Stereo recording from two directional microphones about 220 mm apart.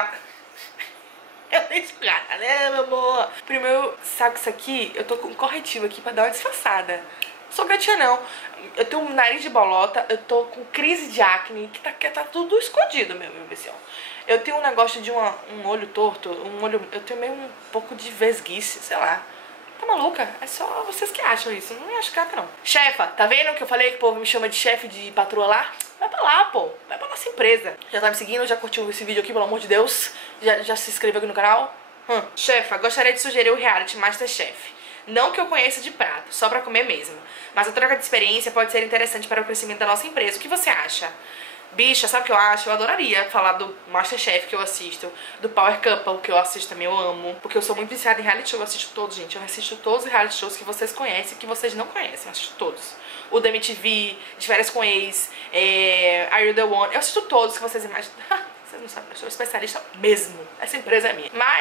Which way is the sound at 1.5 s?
5° left (ahead or behind).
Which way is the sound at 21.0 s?
10° left (ahead or behind).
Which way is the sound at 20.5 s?
20° left (ahead or behind).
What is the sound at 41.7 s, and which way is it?
Speech, 5° left (ahead or behind).